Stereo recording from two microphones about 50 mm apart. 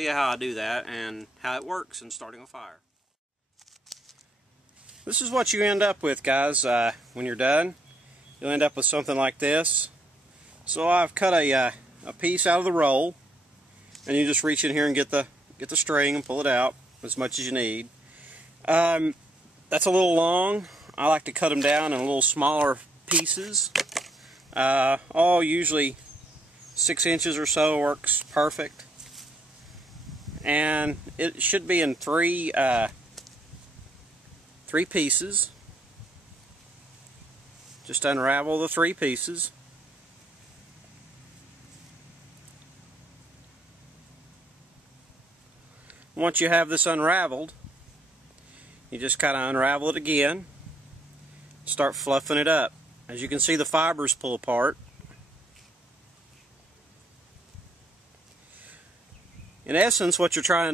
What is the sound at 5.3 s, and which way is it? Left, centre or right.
Speech, centre.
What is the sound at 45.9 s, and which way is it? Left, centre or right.
Speech, right.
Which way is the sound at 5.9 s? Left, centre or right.
Right.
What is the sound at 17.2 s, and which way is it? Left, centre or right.
Speech, centre.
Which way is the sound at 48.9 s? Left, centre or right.
Right.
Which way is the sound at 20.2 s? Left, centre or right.
Right.